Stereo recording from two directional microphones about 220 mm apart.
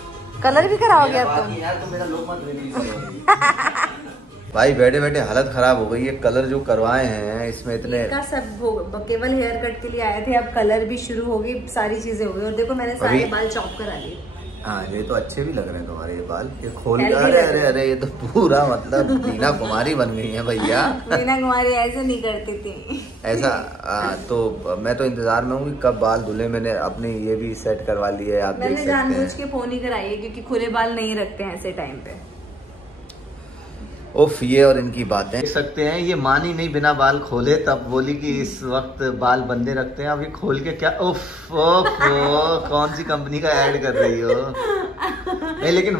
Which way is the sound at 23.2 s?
5° left (ahead or behind).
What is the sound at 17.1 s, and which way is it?
A man's voice, 10° right (ahead or behind).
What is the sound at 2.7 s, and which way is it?
Speech, 10° right (ahead or behind).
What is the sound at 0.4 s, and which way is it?
Speech, 10° right (ahead or behind).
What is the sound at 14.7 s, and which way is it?
Speech, 10° right (ahead or behind).